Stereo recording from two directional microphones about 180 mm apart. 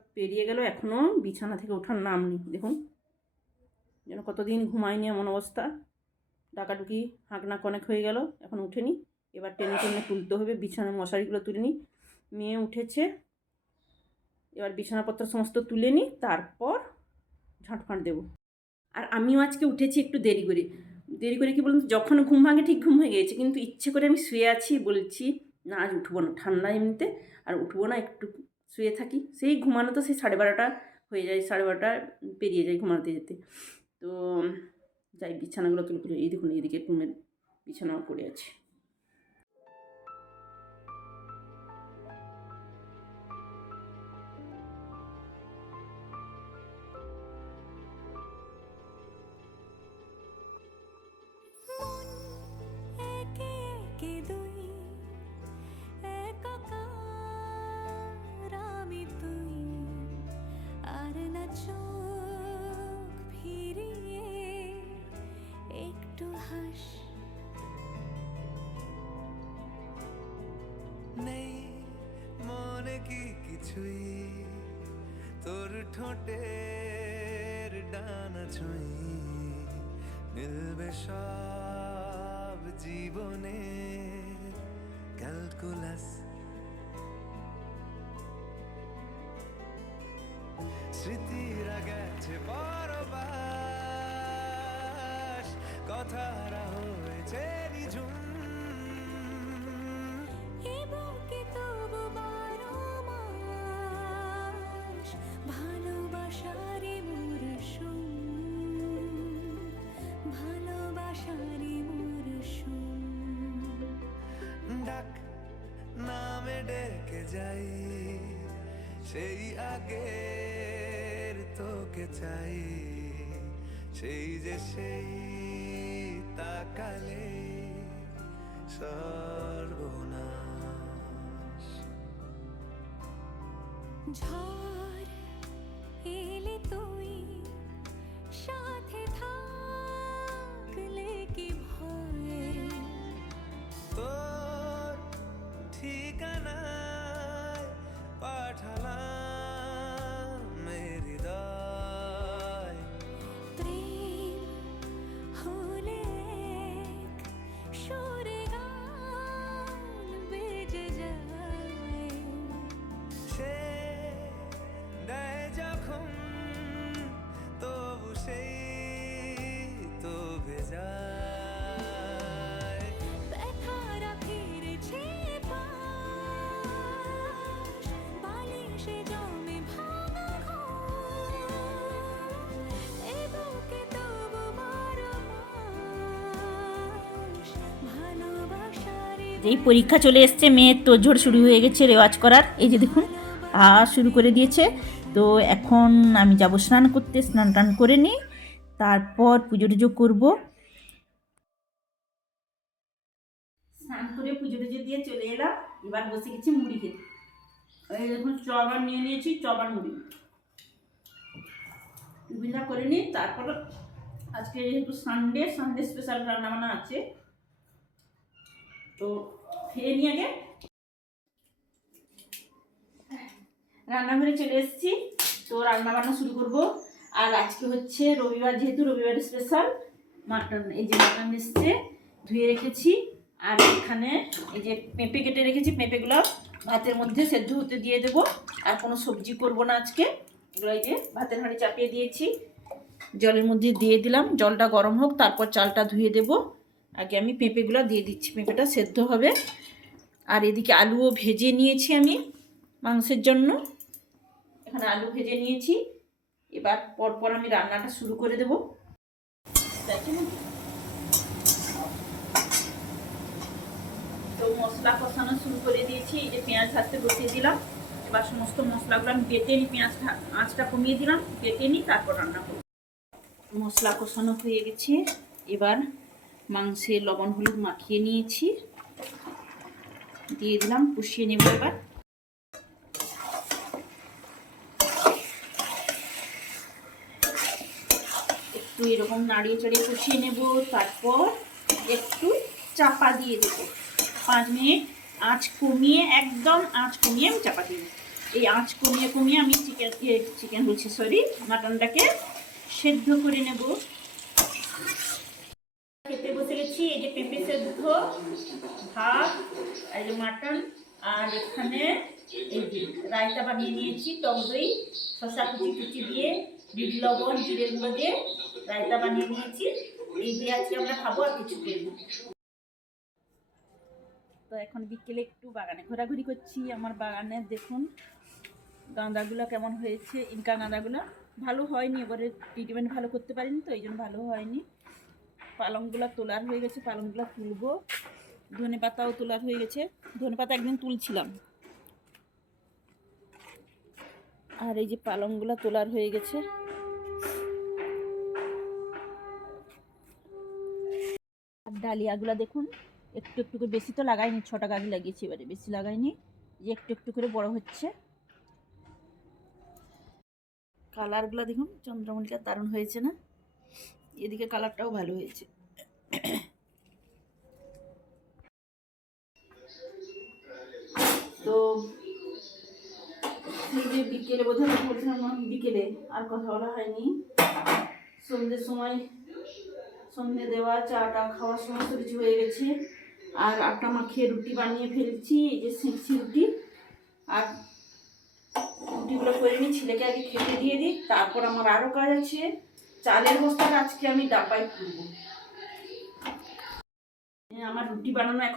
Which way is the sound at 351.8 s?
25° left (ahead or behind).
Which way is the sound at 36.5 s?
50° right (ahead or behind).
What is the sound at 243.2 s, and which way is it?
Speech, 50° right (ahead or behind).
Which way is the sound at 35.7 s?
30° right (ahead or behind).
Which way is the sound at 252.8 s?
25° right (ahead or behind).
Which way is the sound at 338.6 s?
65° right (ahead or behind).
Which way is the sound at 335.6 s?
75° right (ahead or behind).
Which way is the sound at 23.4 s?
Centre (ahead or behind).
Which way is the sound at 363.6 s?
45° right (ahead or behind).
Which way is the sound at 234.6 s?
60° right (ahead or behind).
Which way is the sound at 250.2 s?
20° right (ahead or behind).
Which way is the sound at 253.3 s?
50° right (ahead or behind).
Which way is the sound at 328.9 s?
75° right (ahead or behind).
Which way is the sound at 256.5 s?
60° right (ahead or behind).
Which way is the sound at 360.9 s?
40° right (ahead or behind).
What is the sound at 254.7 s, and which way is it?
Speech, 50° right (ahead or behind).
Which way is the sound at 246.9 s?
40° right (ahead or behind).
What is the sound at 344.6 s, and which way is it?
A woman's voice, 35° right (ahead or behind).